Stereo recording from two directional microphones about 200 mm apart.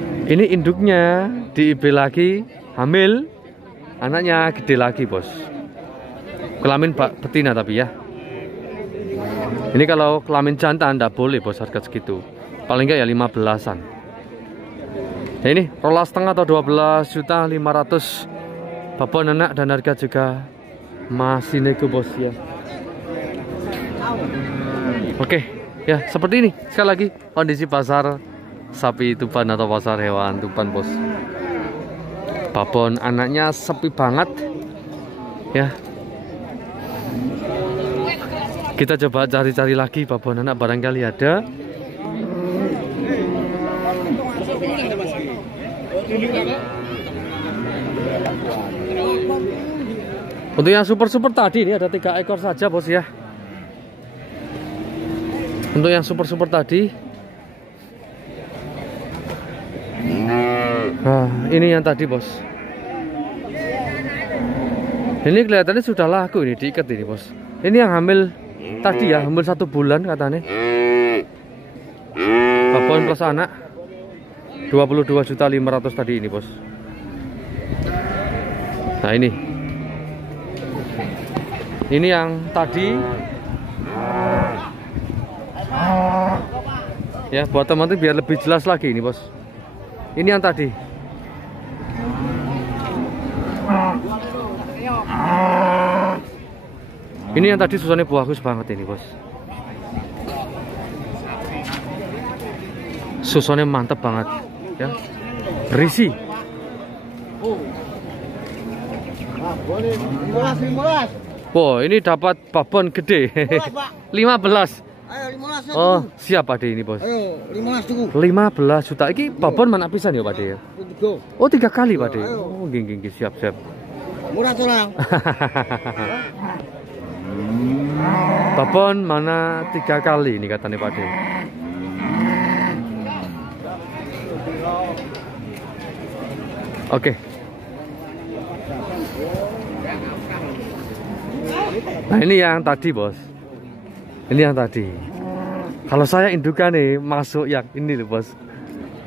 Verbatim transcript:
Ini induknya di I B lagi, hamil, anaknya gede lagi bos. Kelamin betina tapi ya. Ini kalau kelamin jantan ndak boleh bos harga segitu. Paling enggak ya lima belasan. Nah, ini rola setengah atau dua belas juta lima ratus babon anak dan harga juga masih nego bos ya. Oke ya seperti ini sekali lagi kondisi pasar sapi Tuban atau pasar hewan Tuban bos. Babon anaknya sepi banget ya. Kita coba cari-cari lagi babon anak barangkali ada. Untuk yang super-super tadi ini ada tiga ekor saja bos ya. Untuk yang super-super tadi, nah ini yang tadi bos. Ini kelihatannya sudah laku ini, diikat ini bos. Ini yang hamil tadi ya, hamil satu bulan katanya. Babon plus anak dua puluh dua juta lima ratus tadi ini bos. Nah ini Ini yang tadi ya, buat teman-teman biar lebih jelas lagi ini bos. Ini yang tadi. Ini yang tadi susunnya bagus banget ini bos. Susunnya mantep banget ya, berisi. Wow, ini dapat babon gede. lima belas. Ayo lima belas. Oh, siap Pak De ini, Bos. Ayo lima belas tuku. lima belas juta. Iki babon mana pisan ya, Pak De? Oh, tiga kali, Pak De. Oh, nggih nggih siap siap. Murah tulang. Babon mana tiga kali ini katanya Pak De. Oke. Nah ini yang tadi bos. Ini yang tadi. Kalau saya indukan nih masuk yang ini loh bos.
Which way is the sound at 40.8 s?
5° left (ahead or behind).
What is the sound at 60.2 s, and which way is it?
Moo, 10° left (ahead or behind).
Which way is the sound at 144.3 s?
10° left (ahead or behind).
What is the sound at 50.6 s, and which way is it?
Speech, 15° left (ahead or behind).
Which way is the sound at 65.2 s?
5° left (ahead or behind).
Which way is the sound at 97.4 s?
5° left (ahead or behind).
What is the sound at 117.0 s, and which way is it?
Speech, 50° left (ahead or behind).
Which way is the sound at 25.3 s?
5° left (ahead or behind).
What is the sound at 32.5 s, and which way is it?
Speech, 5° left (ahead or behind).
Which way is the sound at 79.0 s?
5° left (ahead or behind).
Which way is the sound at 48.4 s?
50° left (ahead or behind).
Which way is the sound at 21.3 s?
10° left (ahead or behind).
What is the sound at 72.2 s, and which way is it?
Moo, 5° left (ahead or behind).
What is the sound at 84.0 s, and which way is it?
Cattle, 10° right (ahead or behind).